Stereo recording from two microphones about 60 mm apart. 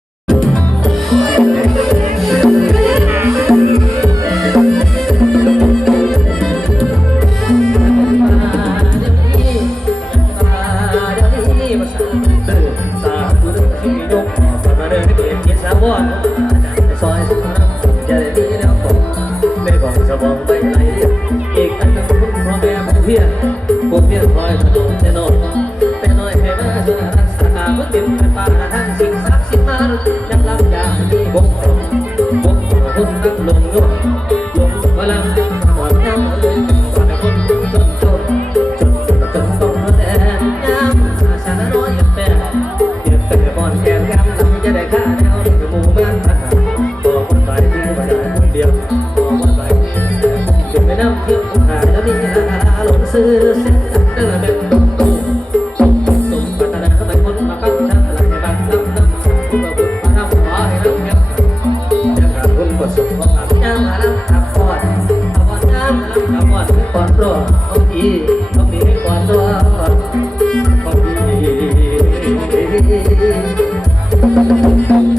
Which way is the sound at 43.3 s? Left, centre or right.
Centre.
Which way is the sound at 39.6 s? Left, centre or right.
Centre.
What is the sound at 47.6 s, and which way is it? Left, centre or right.
Music, left.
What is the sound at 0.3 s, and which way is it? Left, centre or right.
Music, centre.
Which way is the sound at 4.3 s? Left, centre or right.
Centre.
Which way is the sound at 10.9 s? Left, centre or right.
Centre.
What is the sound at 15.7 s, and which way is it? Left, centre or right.
Music, centre.